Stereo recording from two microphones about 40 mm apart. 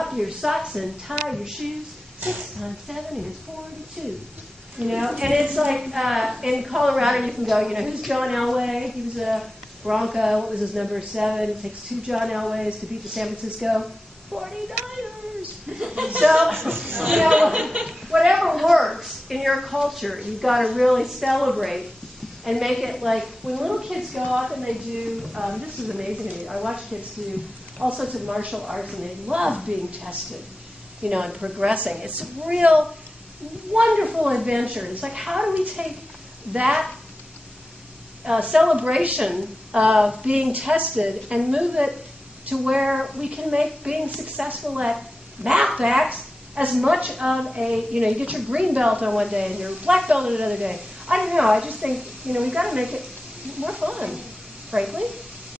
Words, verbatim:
your socks and tie your shoes. Six times seven is forty-two. You know, and it's like uh, in Colorado you can go, you know, who's John Elway? He was a Bronco. What was his number? Seven. It takes two John Elways to beat the San Francisco forty-niners. So, you know, whatever works in your culture, you've got to really celebrate and make it like when little kids go off and they do, um, this is amazing to me. I watch kids do all sorts of martial arts and they love being tested, you know, and progressing. It's a real wonderful adventure. It's like, how do we take that uh, celebration of being tested and move it to where we can make being successful at math facts as much of a, you know, you get your green belt on one day and your black belt on another day. I don't know. I just think, you know, we've got to make it more fun, frankly.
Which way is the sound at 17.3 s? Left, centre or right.
Right.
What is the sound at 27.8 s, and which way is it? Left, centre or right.
A woman's voice, right.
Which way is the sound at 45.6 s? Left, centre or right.
Centre.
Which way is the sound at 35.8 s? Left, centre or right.
Centre.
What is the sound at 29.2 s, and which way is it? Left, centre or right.
A woman's voice, centre.